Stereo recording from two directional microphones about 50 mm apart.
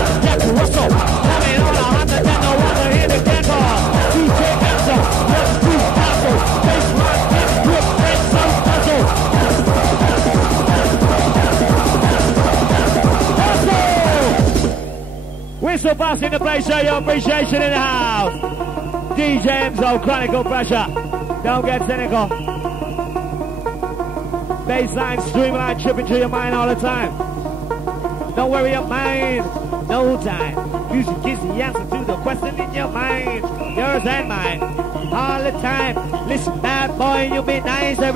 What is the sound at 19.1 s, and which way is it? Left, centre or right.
Music, centre.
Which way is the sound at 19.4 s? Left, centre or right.
Left.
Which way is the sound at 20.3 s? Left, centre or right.
Left.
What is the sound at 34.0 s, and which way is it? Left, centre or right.
Music, centre.